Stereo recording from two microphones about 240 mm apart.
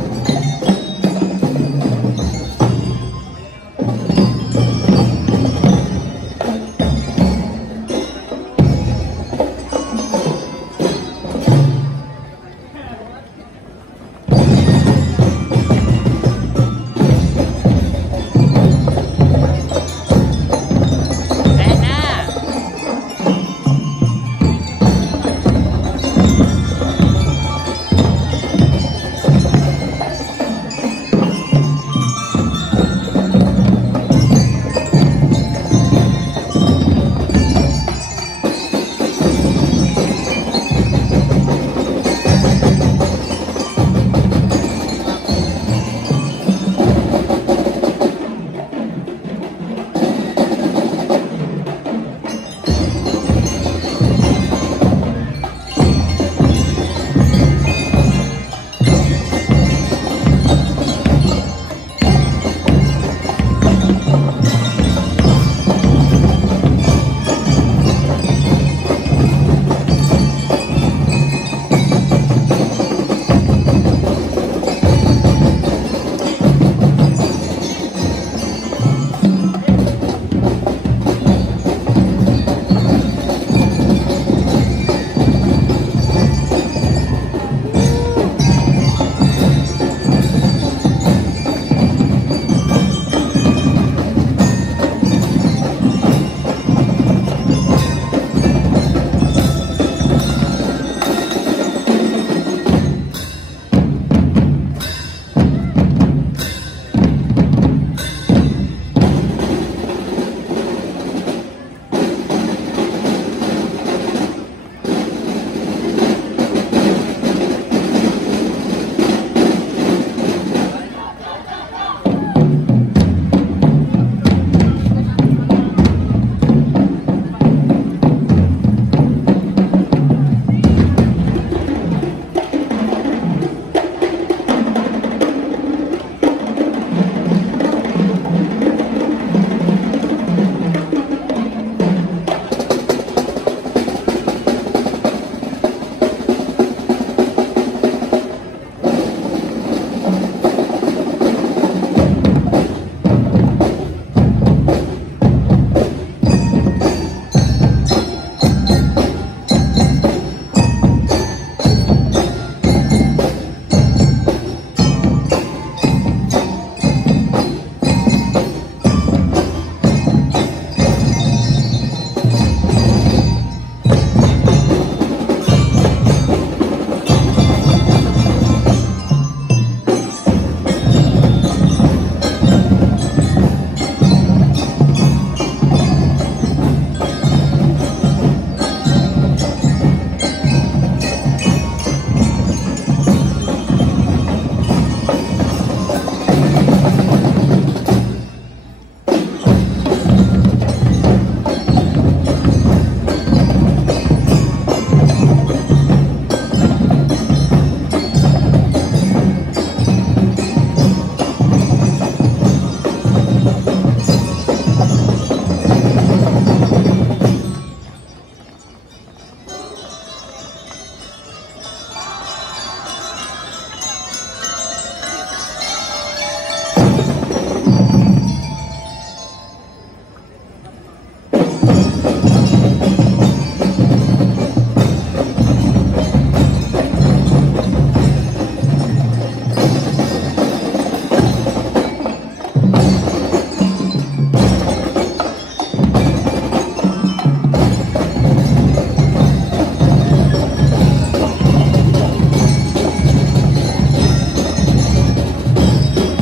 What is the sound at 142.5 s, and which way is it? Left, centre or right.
Music, centre.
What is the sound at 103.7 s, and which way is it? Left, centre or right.
Music, centre.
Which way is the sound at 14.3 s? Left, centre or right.
Right.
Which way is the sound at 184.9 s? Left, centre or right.
Centre.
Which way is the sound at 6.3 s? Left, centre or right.
Right.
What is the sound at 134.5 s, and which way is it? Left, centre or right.
Music, right.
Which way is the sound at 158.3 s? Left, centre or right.
Centre.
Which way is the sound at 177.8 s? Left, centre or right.
Right.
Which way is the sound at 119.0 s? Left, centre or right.
Right.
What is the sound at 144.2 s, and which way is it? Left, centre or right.
Music, right.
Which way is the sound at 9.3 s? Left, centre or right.
Right.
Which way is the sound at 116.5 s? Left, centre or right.
Right.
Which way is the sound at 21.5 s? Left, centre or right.
Centre.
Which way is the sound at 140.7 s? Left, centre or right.
Right.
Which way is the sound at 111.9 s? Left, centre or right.
Right.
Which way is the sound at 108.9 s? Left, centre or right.
Right.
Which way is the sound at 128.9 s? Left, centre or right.
Right.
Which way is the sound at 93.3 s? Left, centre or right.
Centre.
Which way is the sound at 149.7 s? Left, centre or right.
Centre.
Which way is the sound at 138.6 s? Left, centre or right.
Right.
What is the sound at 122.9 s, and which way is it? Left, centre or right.
Music, right.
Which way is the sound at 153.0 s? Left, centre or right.
Right.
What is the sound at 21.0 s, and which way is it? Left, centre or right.
Tubular bells, right.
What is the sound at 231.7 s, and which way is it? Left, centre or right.
Music, centre.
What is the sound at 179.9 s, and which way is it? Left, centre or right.
Music, right.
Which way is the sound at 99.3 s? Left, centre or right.
Centre.